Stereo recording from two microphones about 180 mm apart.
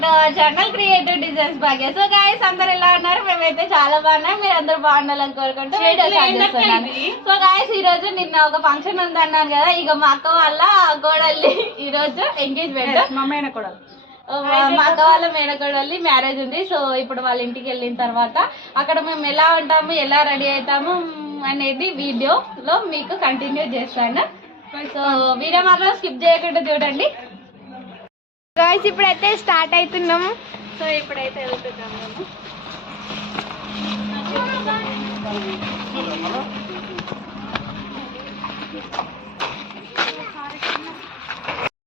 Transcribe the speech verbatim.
General creative designs భాగ్య. So guys అందరు ఎలా ఉన్నారు? మేమైతే చాలా బాగున్నాం, మీరు అందరు బాగుండాలని కోరుకుంటూ వీడియో స్టార్ట్ చేస్తున్నాను. సో గైస్ ఈ రోజు నిన్న ఒక ఫంక్షన్ ఉంది అన్నాను కదా, ఇక మా అక్క వాళ్ళ కోడల్ని ఈ రోజు ఎంగేజ్మెంట్, మా మేనకోడలు మా అక్క వాళ్ళ మేనకోడల్ని మ్యారేజ్ ఉంది. సో ఇప్పుడు వాళ్ళ ఇంటికి వెళ్ళిన తర్వాత అక్కడ మేము ఎలా ఉంటాము, ఎలా రెడీ అవుతాము అనేది వీడియోలో మీకు కంటిన్యూ చేస్తాను. సో వీడియో మాత్రం స్కిప్ చేయకుండా చూడండి. గాయ్స్ ఇప్పుడైతే స్టార్ట్ అవుతున్నాము. సో ఇప్పుడైతే వెళ్తున్నాము మేము.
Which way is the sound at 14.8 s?
25° right (ahead or behind).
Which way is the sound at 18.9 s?
25° right (ahead or behind).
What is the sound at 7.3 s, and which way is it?
A woman's voice, 20° right (ahead or behind).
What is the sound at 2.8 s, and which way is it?
A woman's voice, 25° right (ahead or behind).